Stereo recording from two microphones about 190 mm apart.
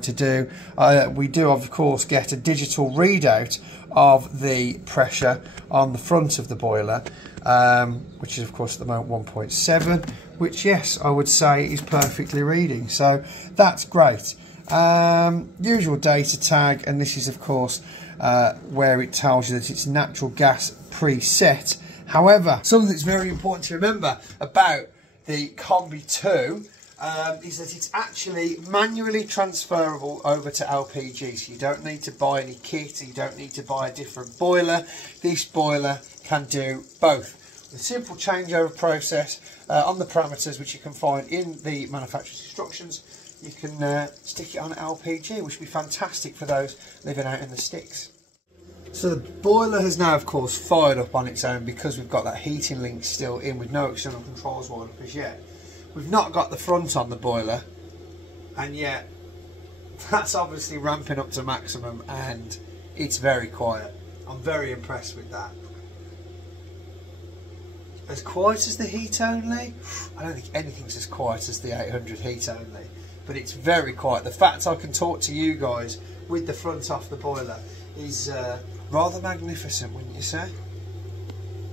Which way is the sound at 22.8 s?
20° right (ahead or behind).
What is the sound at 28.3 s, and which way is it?
Speech, 5° right (ahead or behind).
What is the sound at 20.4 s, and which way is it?
Speech, 30° right (ahead or behind).